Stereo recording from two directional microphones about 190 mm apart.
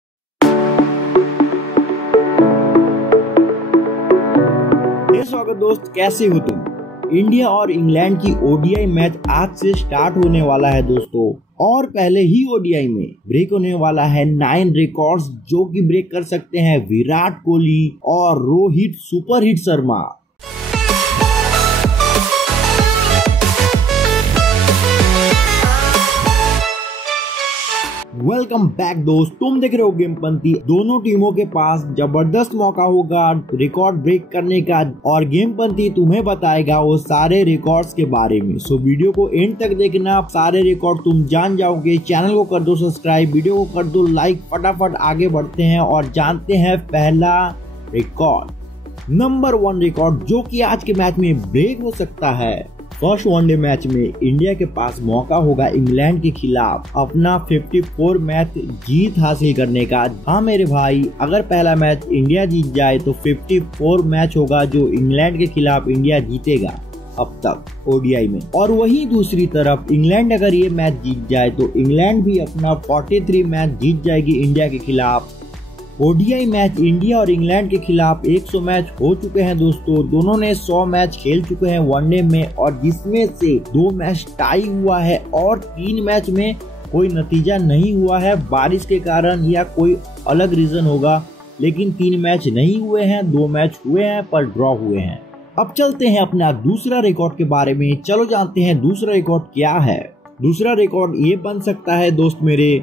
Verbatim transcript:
स्वागत दोस्त, कैसे हो तुम। इंडिया और इंग्लैंड की ओडीआई मैच आज से स्टार्ट होने वाला है दोस्तों, और पहले ही ओडीआई में ब्रेक होने वाला है नाइन रिकॉर्ड्स जो कि ब्रेक कर सकते हैं विराट कोहली और Rohit super hit Sharma. Welcome back दोस्त, तुम देख रहे हो गेमपंथी। दोनों टीमों के पास जबरदस्त मौका होगा रिकॉर्ड ब्रेक करने का, और गेमपंथी तुम्हें बताएगा वो सारे रिकॉर्ड्स के बारे में। सो वीडियो को एंड तक देखना, सारे रिकॉर्ड तुम जान जाओगे। चैनल को कर दो सब्सक्राइब, वीडियो को कर दो लाइक। फटाफट आगे बढ़ते हैं और जानते हैं पहला रिकॉर्ड। नंबर वन रिकॉर्ड जो कि आज के मैच में ब्रेक हो सकता है। फर्स्ट वनडे मैच में इंडिया के पास मौका होगा इंग्लैंड के खिलाफ अपना चौवन मैच जीत हासिल करने का। हाँ मेरे भाई, अगर पहला मैच इंडिया जीत जाए तो चौवन मैच होगा जो इंग्लैंड के खिलाफ इंडिया जीतेगा अब तक ओडीआई में। और वही दूसरी तरफ इंग्लैंड अगर ये मैच जीत जाए तो इंग्लैंड भी अपना तैंतालीस मैच जीत जाएगी इंडिया के खिलाफ। ओडीआई मैच इंडिया और इंग्लैंड के खिलाफ सौ मैच हो चुके हैं दोस्तों। दोनों ने सौ मैच खेल चुके हैं वनडे में, और जिसमें से दो मैच टाई हुआ है और तीन मैच में कोई नतीजा नहीं हुआ है, बारिश के कारण या कोई अलग रीजन होगा। लेकिन तीन मैच नहीं हुए हैं, दो मैच हुए हैं पर ड्रॉ हुए हैं। अब चलते हैं अपना दूसरा रिकॉर्ड के बारे में। चलो जानते हैं दूसरा रिकॉर्ड क्या है। दूसरा रिकॉर्ड ये बन सकता है दोस्त मेरे,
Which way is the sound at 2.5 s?
20° left (ahead or behind).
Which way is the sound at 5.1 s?
40° left (ahead or behind).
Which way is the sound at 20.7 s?
Centre (ahead or behind).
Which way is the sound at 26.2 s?
Centre (ahead or behind).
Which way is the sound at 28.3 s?
35° left (ahead or behind).